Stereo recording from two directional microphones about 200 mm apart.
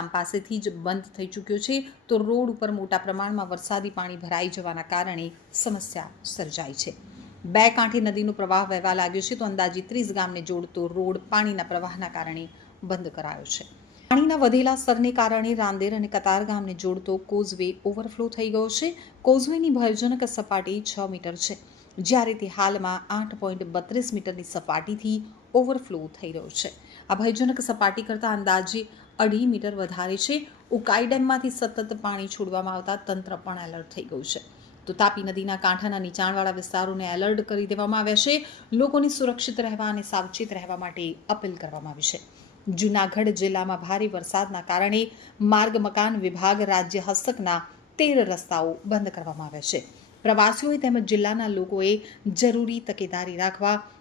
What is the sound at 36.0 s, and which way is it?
A woman's voice, 25° left (ahead or behind).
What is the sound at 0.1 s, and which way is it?
A woman's voice, 25° left (ahead or behind).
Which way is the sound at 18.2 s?
20° left (ahead or behind).